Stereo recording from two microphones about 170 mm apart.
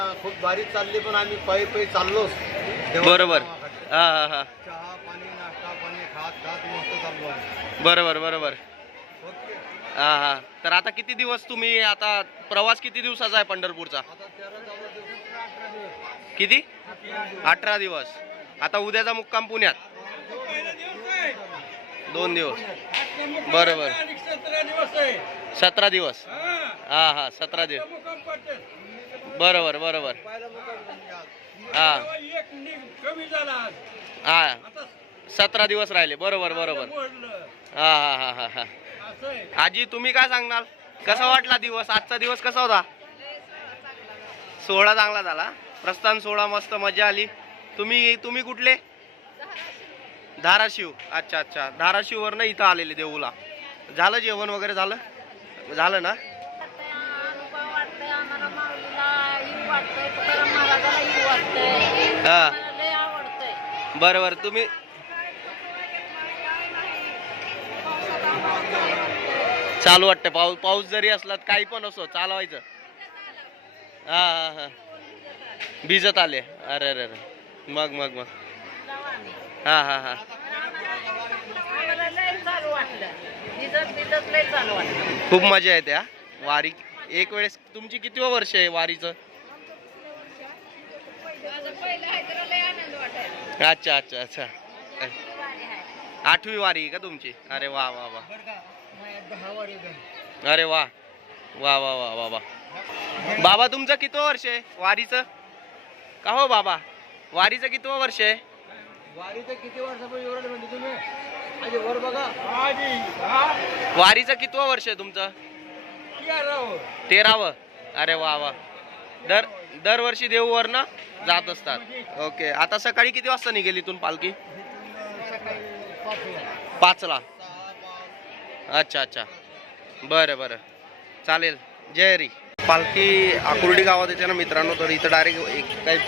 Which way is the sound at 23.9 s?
90° right.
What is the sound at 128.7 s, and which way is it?
Speech, 20° right (ahead or behind).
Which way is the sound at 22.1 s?
20° right (ahead or behind).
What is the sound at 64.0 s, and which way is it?
A man's voice, 30° right (ahead or behind).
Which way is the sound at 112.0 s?
5° left (ahead or behind).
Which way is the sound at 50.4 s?
15° right (ahead or behind).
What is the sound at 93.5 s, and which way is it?
A man's voice, 20° right (ahead or behind).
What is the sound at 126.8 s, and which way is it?
A man's voice, 40° right (ahead or behind).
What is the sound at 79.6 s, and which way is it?
Speech, 10° right (ahead or behind).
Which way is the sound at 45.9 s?
10° right (ahead or behind).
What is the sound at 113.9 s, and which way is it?
A man's voice, centre (ahead or behind).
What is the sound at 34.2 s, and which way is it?
A man's voice, 10° right (ahead or behind).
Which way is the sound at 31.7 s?
10° right (ahead or behind).